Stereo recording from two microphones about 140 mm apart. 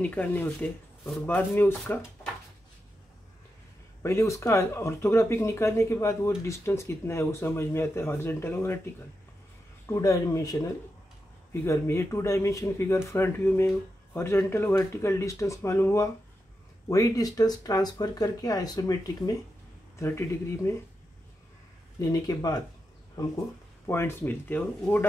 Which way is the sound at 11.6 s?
20° left (ahead or behind).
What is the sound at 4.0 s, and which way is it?
Speech, 20° left (ahead or behind).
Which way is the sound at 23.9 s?
15° left (ahead or behind).